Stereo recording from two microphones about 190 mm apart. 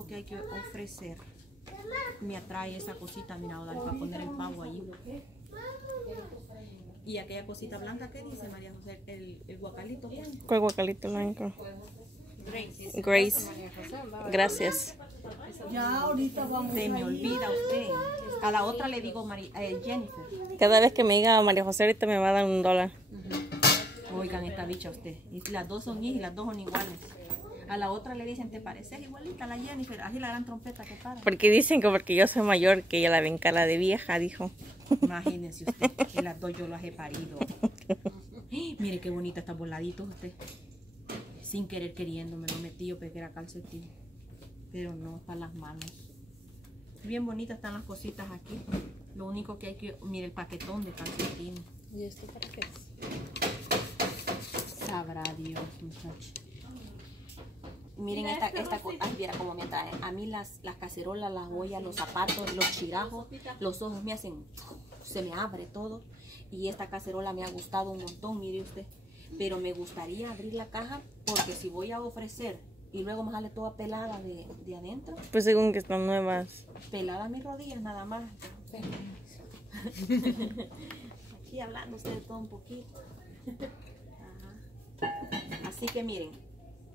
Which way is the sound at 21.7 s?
10° right (ahead or behind).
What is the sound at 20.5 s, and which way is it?
A woman's voice, 15° right (ahead or behind).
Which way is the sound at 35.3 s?
5° right (ahead or behind).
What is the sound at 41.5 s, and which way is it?
A woman's voice, 5° left (ahead or behind).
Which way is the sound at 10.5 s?
15° right (ahead or behind).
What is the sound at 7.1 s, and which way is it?
A woman's voice, 65° left (ahead or behind).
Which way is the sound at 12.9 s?
Centre (ahead or behind).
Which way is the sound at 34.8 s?
20° right (ahead or behind).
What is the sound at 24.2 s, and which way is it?
A woman's voice, 5° right (ahead or behind).